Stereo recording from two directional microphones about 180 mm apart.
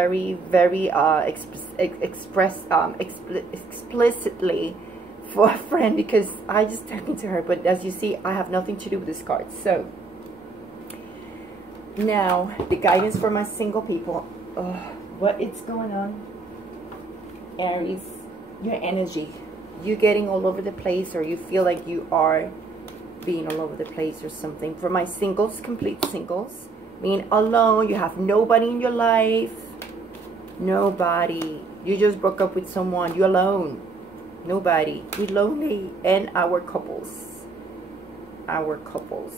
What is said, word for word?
very, very uh, exp express um, expl explicitly for a friend, because I just talking to her. But as you see, I have nothing to do with this card. So now the guidance for my single people. Oh, what is going on, Aries? Your energy. You getting all over the place, or you feel like you are being all over the place or something. For my singles, complete singles, being alone, you have nobody in your life. Nobody. You just broke up with someone. You're alone. Nobody. You're lonely. And our couples. Our couples.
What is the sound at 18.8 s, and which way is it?
A woman's voice, 35° left (ahead or behind).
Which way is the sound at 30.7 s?
15° left (ahead or behind).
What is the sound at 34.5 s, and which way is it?
Speech, 15° left (ahead or behind).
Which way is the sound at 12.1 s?
15° left (ahead or behind).